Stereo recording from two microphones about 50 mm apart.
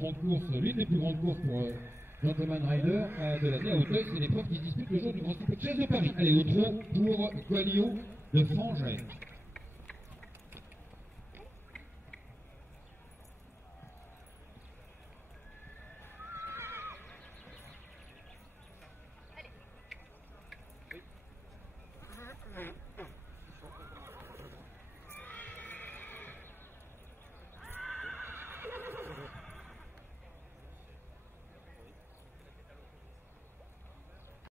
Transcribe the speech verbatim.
Grande course, l'une des plus grandes courses pour euh, Gentleman Rider euh, de l'année à Hauteuil, c'est l'épreuve qui se dispute le jour du Grand Steeple Chase de Paris. Allez, au trot pour Qualio de Frangeray.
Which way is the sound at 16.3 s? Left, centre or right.
Right.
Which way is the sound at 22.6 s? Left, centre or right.
Left.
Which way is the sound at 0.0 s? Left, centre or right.
Right.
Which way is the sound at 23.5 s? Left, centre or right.
Right.